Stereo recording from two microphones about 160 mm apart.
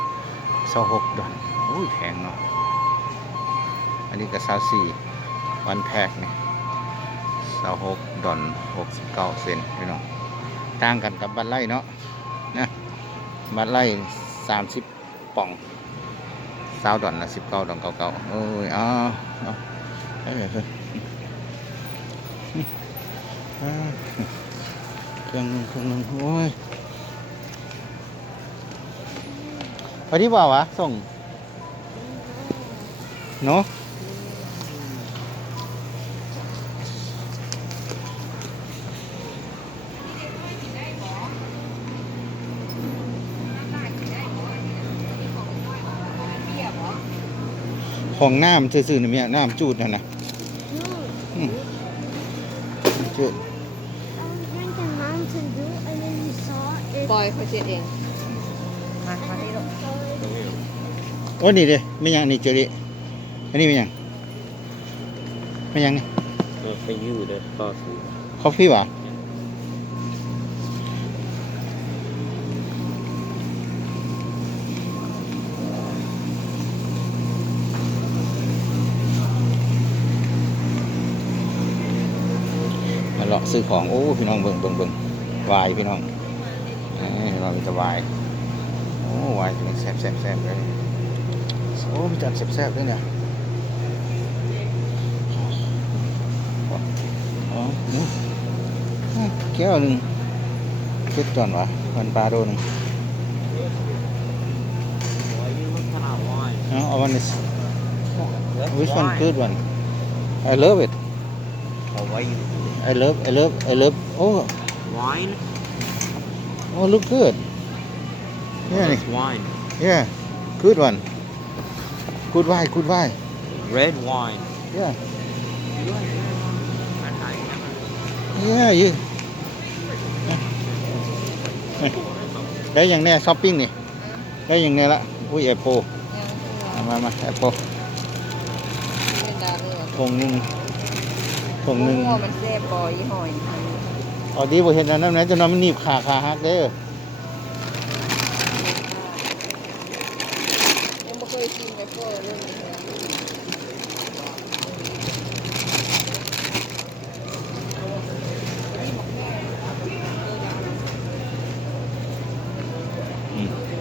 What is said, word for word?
เศร้าหกดอนอุ้ยแพงเนาะอันนี้ก็เศร้าสี่วันแพกเนี่ยเศร้าหกดอนหกสิบเก้าเซนพี่น้องต่างกันกับบ้านไร่เนาะนะบ้านไร่สามสิบป่องเศร้าดอนละสิบเก้าดอนเก่าเก่าเอ้ยอ้าวเอ้ยเครื่องนึงเครื่องนึงโอ้ยไปที่บ่าวะส่งเนาะของน้ำซื่อๆเนี่ยน้ำจูดนั่นนะจูดปล่อยเขาเช็ดเองมามาที่ลูกโอ้นี่เด้ไม่ยังนี่เจอดิอันนี้ไม่ยังไม่ยังนี่ไปยูเด้อต่อซื้อคอฟฟี่วะมาเลาะซื้อของโอ้พี่น้องเบิ่งเบิ่งเบิ่งวายพี่น้องเราจะวายโอ้วายแซ่บแซ่บแซ่บเลยโอ้มีจานแซ่บแซ่บด้วยเนี่ยอ๋อแก้วหนึ่งคิดก่อนวะพันปลาโดนึงอ๋อ one is which one good one I love it I love I love I love oh wine oh look good yeah wine yeah good one good wine good wine red wine yeah yeah you ได้อย่างแน่ช้อปปิ้งนี่ได้อย่างแน่ละอุ้ยแอปเปิลมามาแอปเปิลทงหนึ่งทงหนึ่งมันแซ่บปอยหอยอ๋อดีบ่เห็นอันนั้นนะจะนอนมันหนีบขาขาหักเด้อยังไม่เคยชิมเลยพ่อเรื่องนี้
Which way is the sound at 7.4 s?
25° left (ahead or behind).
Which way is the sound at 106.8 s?
50° left (ahead or behind).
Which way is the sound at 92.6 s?
30° left (ahead or behind).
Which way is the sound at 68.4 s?
45° left (ahead or behind).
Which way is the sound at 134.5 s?
40° left (ahead or behind).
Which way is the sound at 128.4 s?
40° left (ahead or behind).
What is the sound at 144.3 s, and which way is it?
Speech, 30° left (ahead or behind).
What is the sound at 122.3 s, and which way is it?
Speech, 25° left (ahead or behind).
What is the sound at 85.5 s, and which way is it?
Speech, 35° left (ahead or behind).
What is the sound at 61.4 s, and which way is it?
Speech, 55° left (ahead or behind).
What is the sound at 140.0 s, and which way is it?
Speech, 50° left (ahead or behind).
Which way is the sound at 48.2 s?
45° left (ahead or behind).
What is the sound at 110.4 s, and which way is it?
Speech, 40° left (ahead or behind).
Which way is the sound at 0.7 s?
25° left (ahead or behind).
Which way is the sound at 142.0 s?
20° left (ahead or behind).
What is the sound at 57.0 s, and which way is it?
Speech, 30° left (ahead or behind).